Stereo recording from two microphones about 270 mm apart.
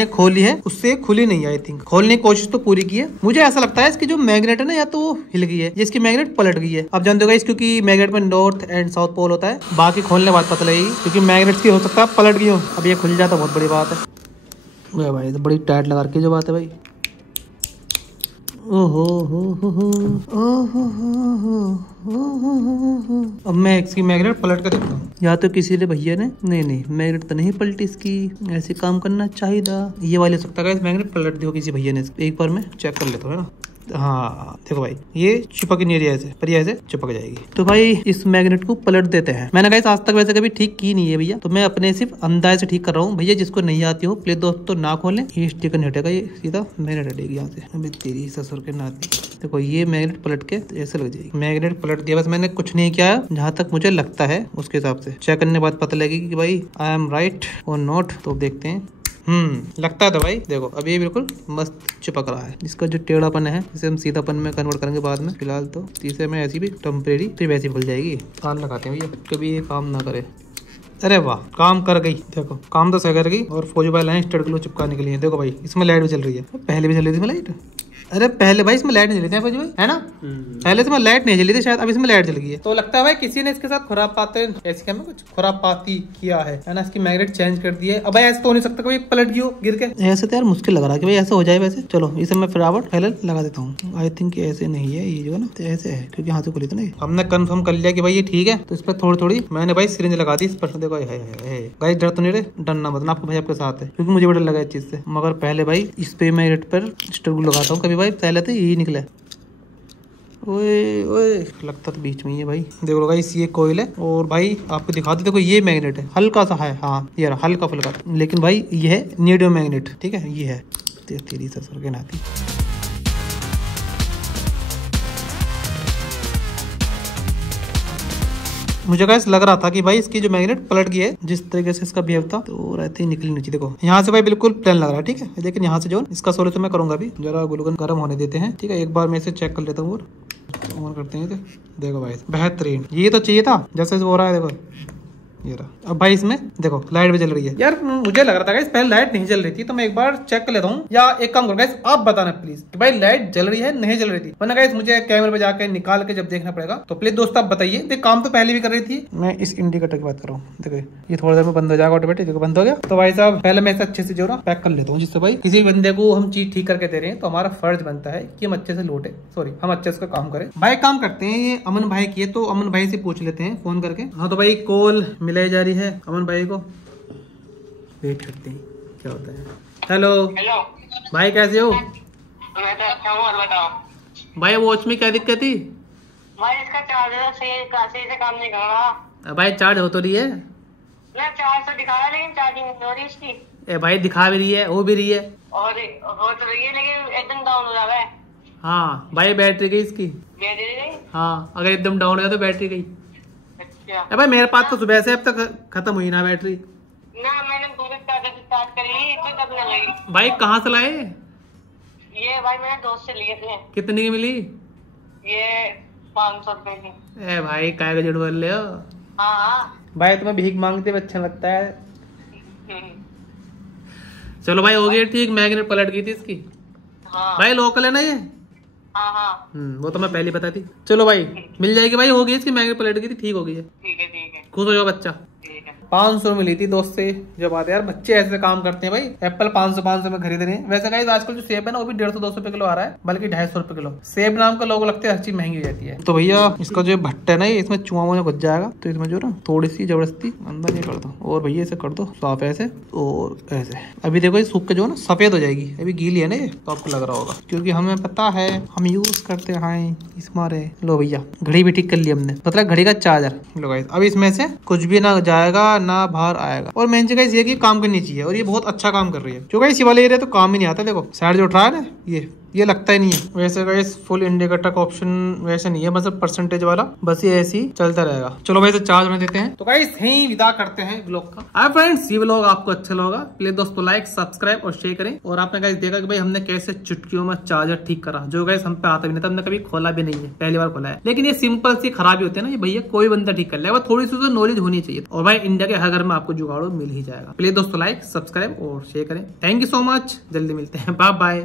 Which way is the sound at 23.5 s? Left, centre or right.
Centre.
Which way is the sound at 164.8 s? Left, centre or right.
Right.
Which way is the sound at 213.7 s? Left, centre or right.
Centre.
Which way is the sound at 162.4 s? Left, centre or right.
Centre.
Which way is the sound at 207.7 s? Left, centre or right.
Left.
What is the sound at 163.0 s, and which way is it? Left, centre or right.
Speech, centre.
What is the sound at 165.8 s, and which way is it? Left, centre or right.
A man's voice, centre.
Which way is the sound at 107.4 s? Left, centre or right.
Centre.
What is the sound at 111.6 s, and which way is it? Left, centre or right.
Speech, centre.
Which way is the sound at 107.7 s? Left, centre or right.
Centre.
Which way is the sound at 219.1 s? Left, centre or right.
Centre.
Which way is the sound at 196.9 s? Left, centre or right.
Left.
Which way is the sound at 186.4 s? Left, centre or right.
Left.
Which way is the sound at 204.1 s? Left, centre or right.
Centre.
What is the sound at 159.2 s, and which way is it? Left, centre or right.
Speech, centre.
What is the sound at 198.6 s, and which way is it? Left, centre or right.
Speech, centre.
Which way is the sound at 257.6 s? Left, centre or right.
Centre.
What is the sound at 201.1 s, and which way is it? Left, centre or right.
A man's voice, centre.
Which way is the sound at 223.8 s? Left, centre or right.
Centre.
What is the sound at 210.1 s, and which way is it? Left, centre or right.
Speech, centre.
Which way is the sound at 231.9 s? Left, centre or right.
Centre.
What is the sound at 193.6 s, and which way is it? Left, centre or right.
Speech, centre.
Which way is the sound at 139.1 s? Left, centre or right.
Centre.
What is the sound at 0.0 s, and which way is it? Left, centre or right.
Speech, centre.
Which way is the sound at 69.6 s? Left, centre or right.
Centre.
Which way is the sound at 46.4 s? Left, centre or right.
Centre.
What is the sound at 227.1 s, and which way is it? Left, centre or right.
A man's voice, left.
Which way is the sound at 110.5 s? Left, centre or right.
Centre.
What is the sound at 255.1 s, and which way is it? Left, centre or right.
Speech, centre.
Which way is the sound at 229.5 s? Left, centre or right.
Centre.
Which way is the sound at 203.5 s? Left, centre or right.
Left.